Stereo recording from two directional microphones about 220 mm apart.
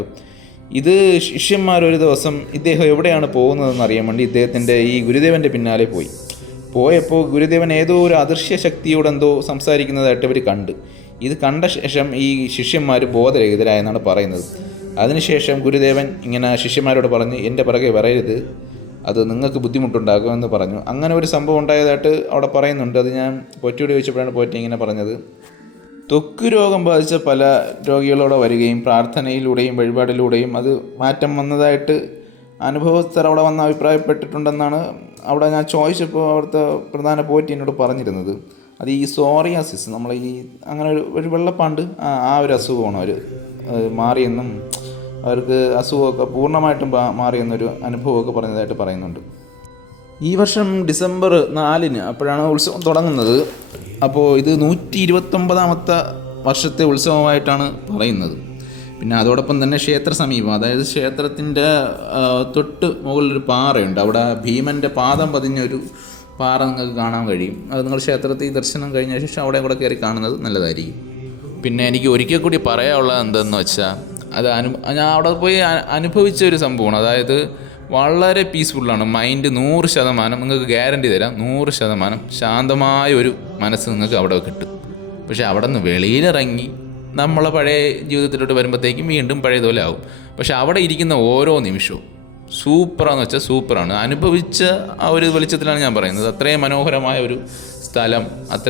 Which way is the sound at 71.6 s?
40° left (ahead or behind).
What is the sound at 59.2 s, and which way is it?
Speech, 35° left (ahead or behind).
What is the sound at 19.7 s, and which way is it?
A man's voice, 25° left (ahead or behind).